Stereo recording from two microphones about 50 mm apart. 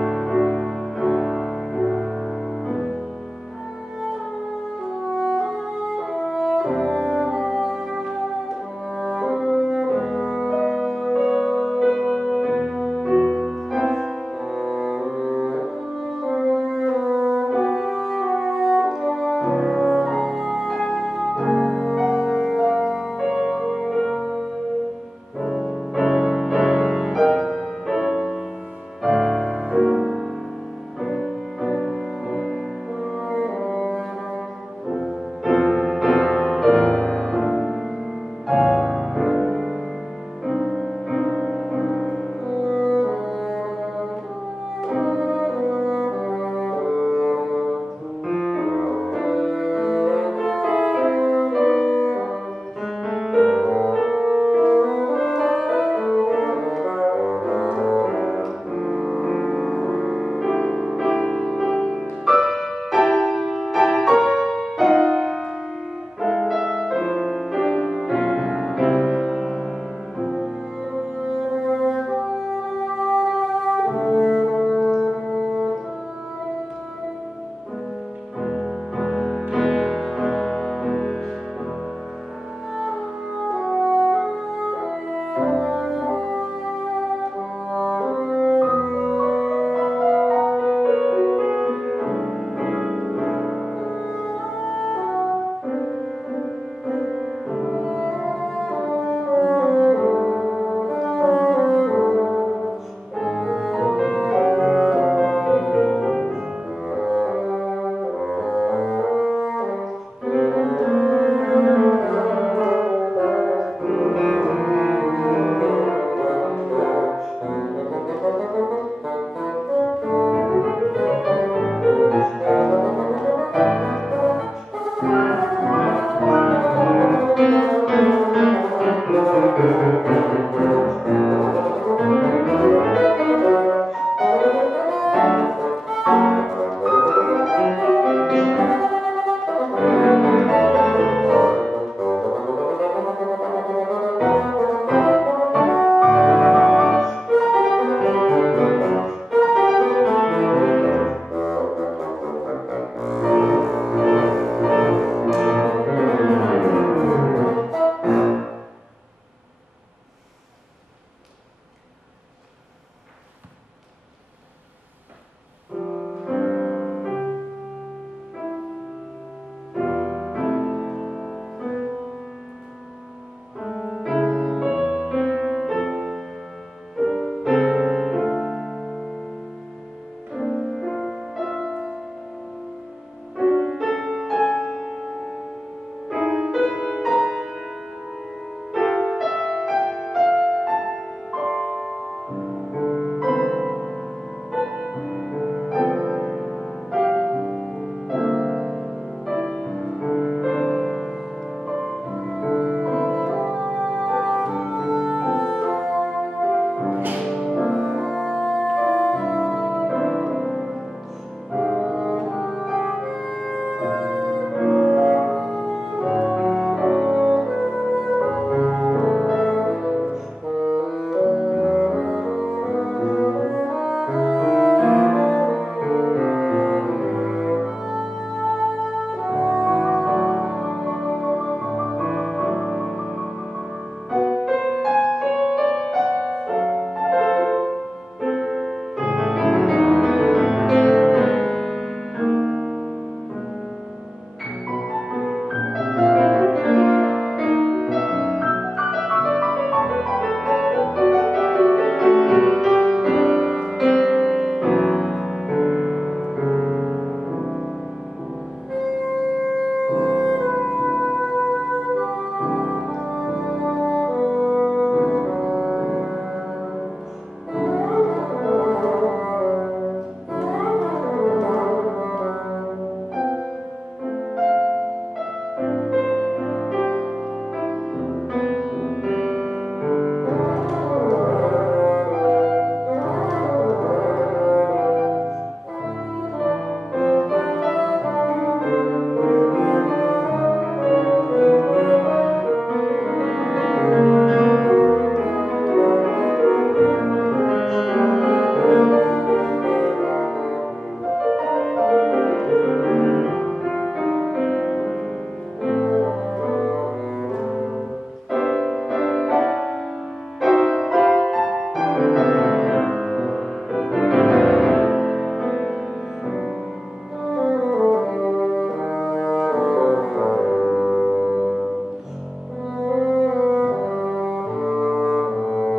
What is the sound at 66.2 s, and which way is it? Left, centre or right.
Music, centre.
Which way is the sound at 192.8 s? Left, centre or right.
Centre.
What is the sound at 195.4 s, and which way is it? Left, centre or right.
Music, centre.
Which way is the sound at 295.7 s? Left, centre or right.
Centre.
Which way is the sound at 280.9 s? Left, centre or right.
Centre.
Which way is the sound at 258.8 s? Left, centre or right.
Centre.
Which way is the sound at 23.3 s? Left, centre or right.
Centre.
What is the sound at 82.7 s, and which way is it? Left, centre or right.
Music, centre.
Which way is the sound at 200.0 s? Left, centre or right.
Centre.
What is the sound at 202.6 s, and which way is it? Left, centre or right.
Music, centre.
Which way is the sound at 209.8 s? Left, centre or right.
Centre.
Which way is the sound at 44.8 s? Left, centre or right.
Centre.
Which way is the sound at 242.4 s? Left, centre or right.
Centre.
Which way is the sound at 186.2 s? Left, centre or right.
Centre.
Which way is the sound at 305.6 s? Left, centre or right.
Centre.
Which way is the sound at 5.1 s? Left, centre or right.
Centre.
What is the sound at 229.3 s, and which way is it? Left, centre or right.
Music, centre.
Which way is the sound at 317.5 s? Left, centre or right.
Centre.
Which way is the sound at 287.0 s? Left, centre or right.
Centre.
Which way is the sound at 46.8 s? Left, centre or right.
Centre.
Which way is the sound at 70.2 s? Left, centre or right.
Centre.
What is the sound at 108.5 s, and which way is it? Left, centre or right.
Music, centre.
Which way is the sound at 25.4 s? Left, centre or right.
Centre.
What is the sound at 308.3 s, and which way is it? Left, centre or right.
Music, centre.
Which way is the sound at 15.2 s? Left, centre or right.
Centre.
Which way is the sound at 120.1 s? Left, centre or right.
Centre.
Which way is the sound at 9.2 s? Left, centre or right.
Centre.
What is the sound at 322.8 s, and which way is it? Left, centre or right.
Music, centre.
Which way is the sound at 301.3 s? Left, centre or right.
Centre.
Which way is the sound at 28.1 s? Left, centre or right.
Centre.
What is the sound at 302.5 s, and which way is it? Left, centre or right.
Music, centre.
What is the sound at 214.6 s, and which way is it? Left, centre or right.
Music, centre.